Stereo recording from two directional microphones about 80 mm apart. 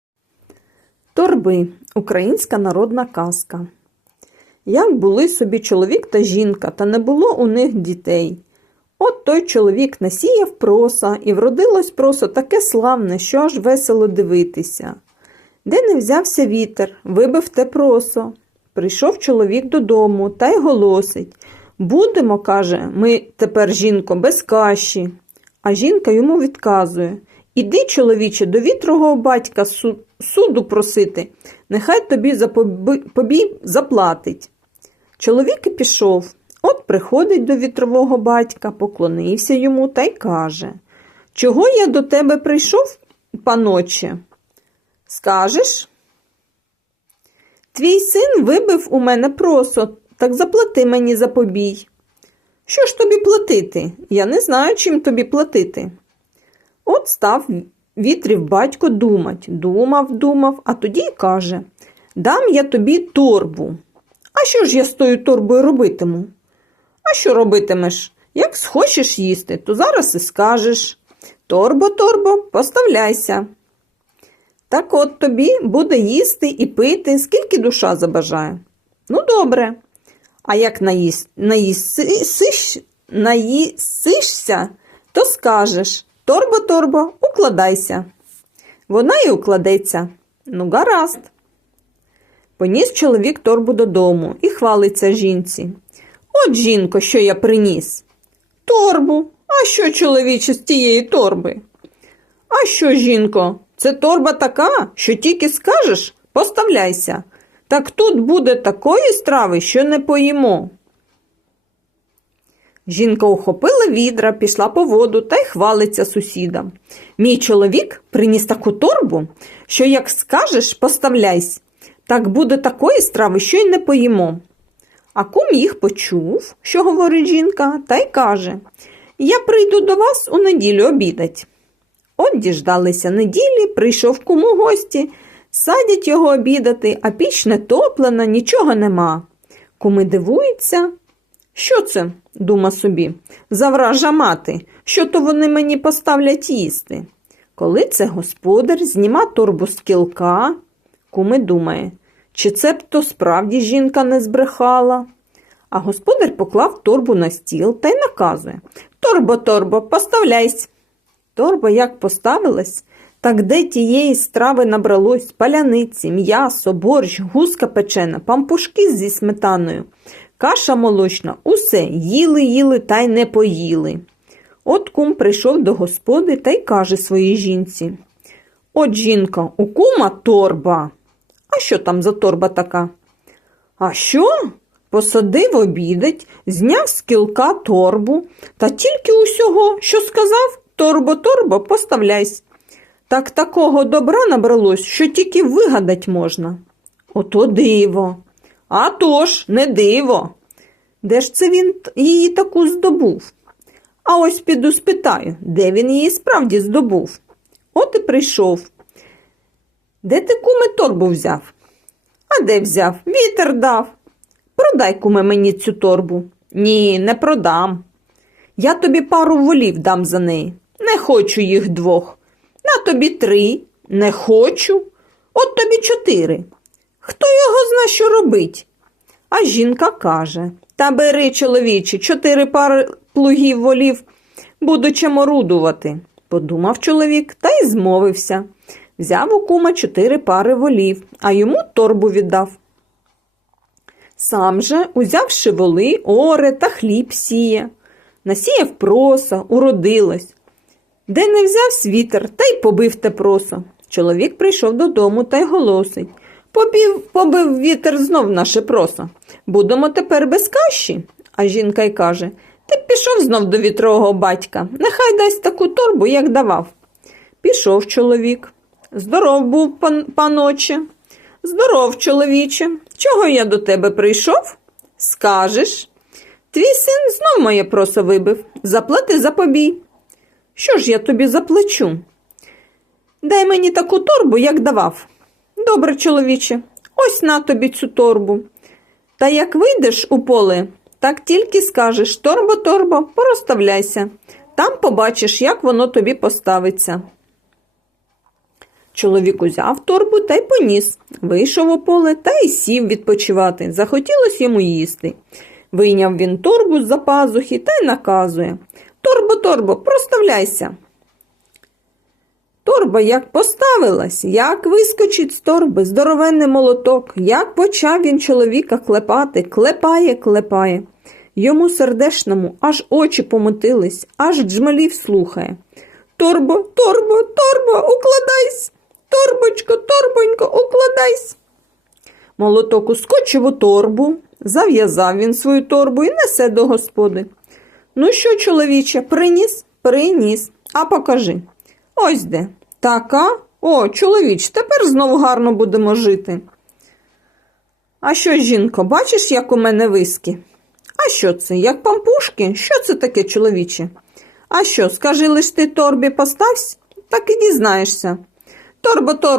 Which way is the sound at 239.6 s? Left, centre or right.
Right.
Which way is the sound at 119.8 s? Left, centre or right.
Right.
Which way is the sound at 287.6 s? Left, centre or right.
Right.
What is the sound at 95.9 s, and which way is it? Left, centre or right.
A woman's voice, right.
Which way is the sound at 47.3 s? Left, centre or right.
Right.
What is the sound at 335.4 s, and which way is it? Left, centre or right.
Speech, right.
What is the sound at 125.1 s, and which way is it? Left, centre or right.
A woman's voice, right.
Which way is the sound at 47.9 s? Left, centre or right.
Right.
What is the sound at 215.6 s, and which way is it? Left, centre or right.
A woman's voice, right.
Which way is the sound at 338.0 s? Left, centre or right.
Right.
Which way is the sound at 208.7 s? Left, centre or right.
Right.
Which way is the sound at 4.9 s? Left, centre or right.
Right.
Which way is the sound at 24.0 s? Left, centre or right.
Right.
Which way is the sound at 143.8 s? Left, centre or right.
Right.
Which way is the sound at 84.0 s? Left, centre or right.
Right.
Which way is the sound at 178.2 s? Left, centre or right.
Right.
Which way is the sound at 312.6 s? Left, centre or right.
Right.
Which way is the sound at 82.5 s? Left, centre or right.
Right.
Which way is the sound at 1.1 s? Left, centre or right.
Right.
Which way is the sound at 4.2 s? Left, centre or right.
Right.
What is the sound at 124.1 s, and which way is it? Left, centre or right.
Speech, centre.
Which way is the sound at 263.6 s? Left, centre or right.
Right.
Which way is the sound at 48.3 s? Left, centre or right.
Right.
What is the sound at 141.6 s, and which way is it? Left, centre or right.
A woman's voice, right.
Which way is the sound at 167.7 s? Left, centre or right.
Right.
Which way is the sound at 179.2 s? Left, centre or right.
Right.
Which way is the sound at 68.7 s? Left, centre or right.
Right.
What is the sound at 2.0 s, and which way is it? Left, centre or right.
Speech, right.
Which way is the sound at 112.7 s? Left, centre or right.
Right.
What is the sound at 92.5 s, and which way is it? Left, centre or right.
A woman's voice, right.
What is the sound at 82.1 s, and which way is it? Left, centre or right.
Speech, right.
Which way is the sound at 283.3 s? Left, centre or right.
Right.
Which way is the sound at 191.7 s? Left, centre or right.
Right.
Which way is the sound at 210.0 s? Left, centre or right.
Right.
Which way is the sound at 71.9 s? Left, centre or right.
Right.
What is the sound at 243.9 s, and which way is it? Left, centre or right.
A woman's voice, right.